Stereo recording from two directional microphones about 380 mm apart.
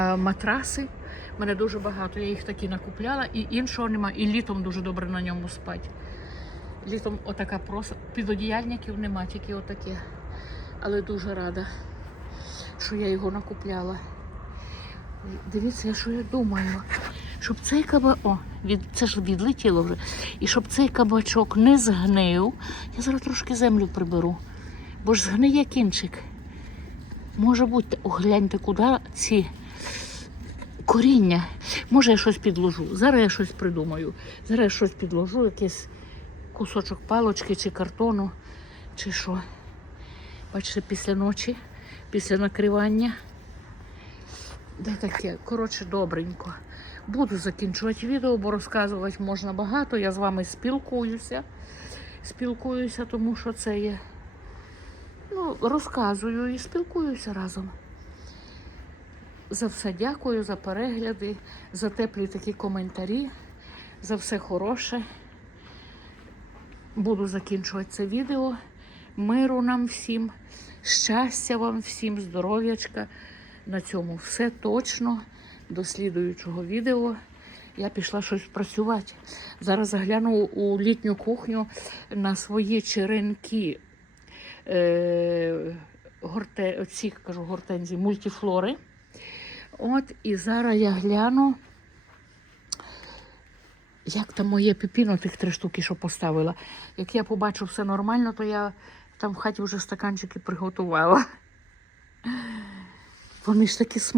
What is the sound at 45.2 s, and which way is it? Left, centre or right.
Speech, centre.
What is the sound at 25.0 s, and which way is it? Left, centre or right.
Speech, centre.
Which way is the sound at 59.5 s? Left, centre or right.
Centre.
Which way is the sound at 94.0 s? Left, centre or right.
Centre.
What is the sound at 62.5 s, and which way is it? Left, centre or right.
Speech, centre.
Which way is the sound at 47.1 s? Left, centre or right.
Centre.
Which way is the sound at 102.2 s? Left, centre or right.
Centre.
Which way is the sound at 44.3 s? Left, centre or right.
Centre.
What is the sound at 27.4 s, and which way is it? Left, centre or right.
Speech, centre.